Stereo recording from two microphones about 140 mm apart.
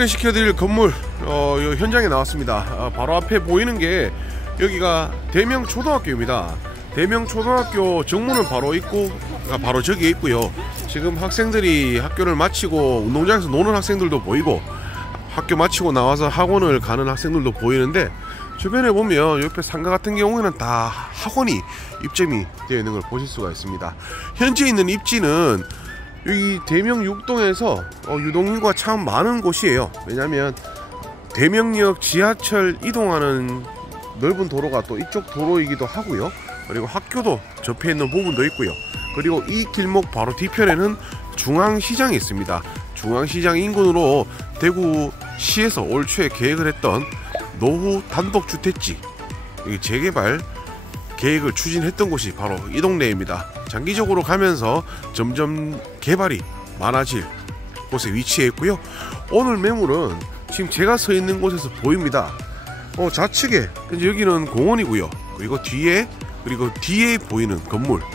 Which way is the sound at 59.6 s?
25° right (ahead or behind).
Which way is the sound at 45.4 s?
10° right (ahead or behind).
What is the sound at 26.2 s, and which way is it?
Speech, 30° right (ahead or behind).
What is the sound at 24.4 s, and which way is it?
Speech, 5° right (ahead or behind).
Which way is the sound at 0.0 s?
5° right (ahead or behind).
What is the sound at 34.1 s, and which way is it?
Speech, 25° right (ahead or behind).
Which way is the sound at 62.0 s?
25° right (ahead or behind).